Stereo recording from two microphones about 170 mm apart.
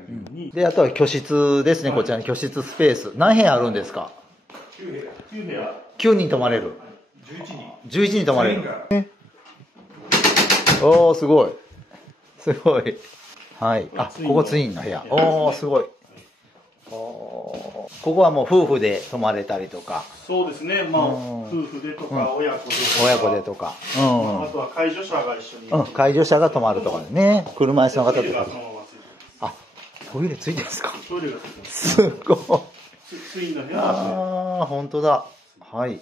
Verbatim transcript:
で、あとは居室ですね、はい、こちらに居室スペース。何部屋あるんですか？きゅう部屋。きゅうにん泊まれる。じゅういちにん。じゅういちにん泊まれる。おお、すごい。すごい。はい。あ、ここツインの部屋。おお、すごい。おここはもう夫婦で泊まれたりとか。そうですね。まあ、夫婦でとか、親子でとか。親子でとか。うん。あとは介助者が一緒に。うん、介助者が泊まるとかでね。車椅子の方とか。あ、トイレついてるんですか？トイレがついてます。すごい。ツインの部屋。ああ、本当だ。はい。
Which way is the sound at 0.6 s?
Centre (ahead or behind).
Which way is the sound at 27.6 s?
30° right (ahead or behind).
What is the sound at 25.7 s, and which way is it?
Speech, 10° right (ahead or behind).